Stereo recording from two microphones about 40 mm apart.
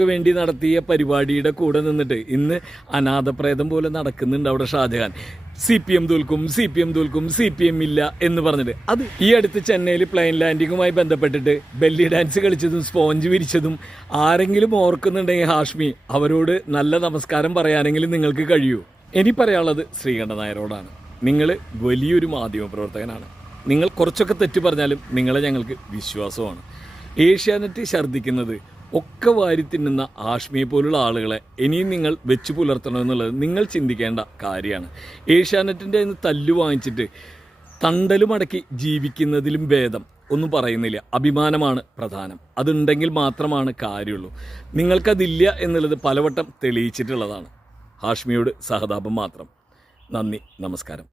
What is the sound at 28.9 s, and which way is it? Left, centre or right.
Speech, centre.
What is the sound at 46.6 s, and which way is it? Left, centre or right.
Speech, centre.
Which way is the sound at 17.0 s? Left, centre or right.
Left.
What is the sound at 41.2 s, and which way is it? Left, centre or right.
Speech, centre.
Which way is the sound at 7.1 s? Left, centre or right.
Left.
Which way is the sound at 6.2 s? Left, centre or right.
Left.